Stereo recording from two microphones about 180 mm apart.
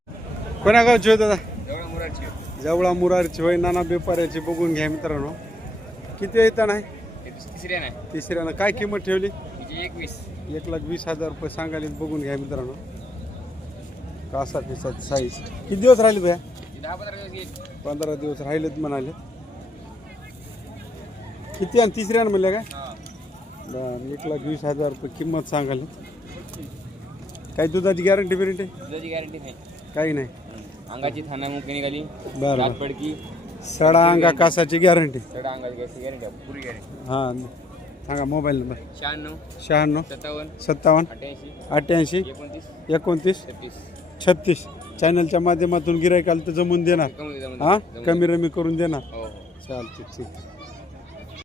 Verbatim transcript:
कोण्या गावची होय दादा? जवळा मुरारची होय. नाना बेपाऱ्याची बघून घ्या मित्रांनो. किती येता नाही? तिसऱ्यानं तिसऱ्यानं काय किंमत ठेवली? एकवीस एक लाख वीस हजार रुपये सांगायला. बघून घ्या मित्रांनो. कासा पिसाची साईज. किती दिवस राहिले भैया? पंधरा दिवस राहिलेत म्हणाले. किती आणि तिसऱ्यानं म्हणले काय? बरं एक लाख वीस हजार रुपये किंमत सांगायला. काही दुधाची गॅरंटी बिरंटी? दुधाची गॅरंटी नाही, काही नाही. अंगाची थाना मुके निघाली. बरं पडकी सडा अंगा कासाची गॅरंटी. सडा अंगाची गॅरंटी पुरी गॅरंटी. हां सांगा मोबाईल नंबर. शहाण्णव शहाण्णव सत्तावन्न सत्तावन्न अठ्ठ्याऐंशी अठ्ठ्याऐंशी एकोणतीस एकोणतीस छत्तीस छत्तीस. चॅनलच्या माध्यमातून गिरायकाला तर जमून देणार. हां कमी रमी करून देणार. चालते ठीक.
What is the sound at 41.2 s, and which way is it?
A man's voice, 25° left (ahead or behind).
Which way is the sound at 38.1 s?
45° left (ahead or behind).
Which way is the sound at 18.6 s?
10° left (ahead or behind).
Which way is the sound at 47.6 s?
25° left (ahead or behind).